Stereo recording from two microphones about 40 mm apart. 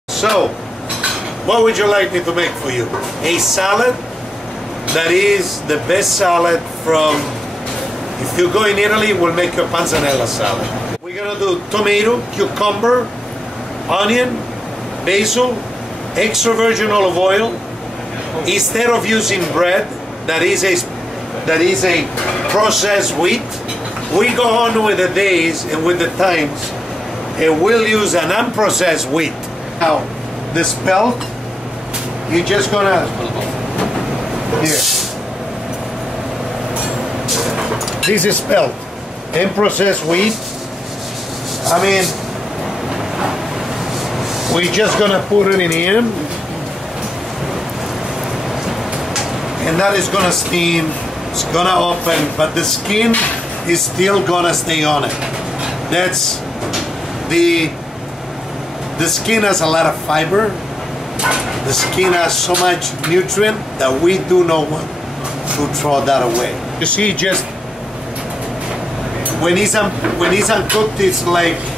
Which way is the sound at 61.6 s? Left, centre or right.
Centre.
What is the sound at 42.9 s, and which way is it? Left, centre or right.
Vehicle, centre.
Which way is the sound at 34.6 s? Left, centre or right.
Centre.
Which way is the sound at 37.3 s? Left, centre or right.
Centre.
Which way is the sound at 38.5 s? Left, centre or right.
Left.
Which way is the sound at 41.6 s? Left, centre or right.
Centre.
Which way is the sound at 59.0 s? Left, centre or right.
Centre.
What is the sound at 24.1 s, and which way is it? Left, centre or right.
A man's voice, centre.